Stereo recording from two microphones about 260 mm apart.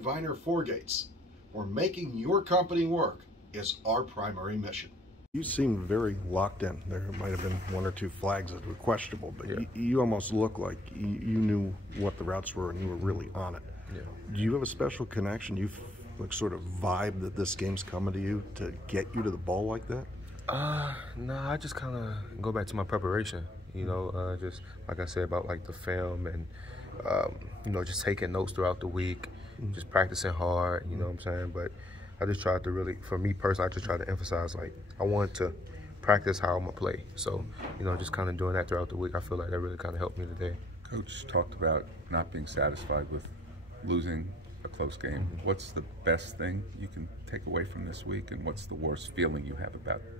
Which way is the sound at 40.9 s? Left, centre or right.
Right.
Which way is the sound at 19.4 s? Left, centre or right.
Centre.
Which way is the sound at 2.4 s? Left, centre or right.
Right.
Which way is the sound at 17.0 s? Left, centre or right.
Centre.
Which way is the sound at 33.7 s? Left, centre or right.
Centre.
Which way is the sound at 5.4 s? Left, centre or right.
Centre.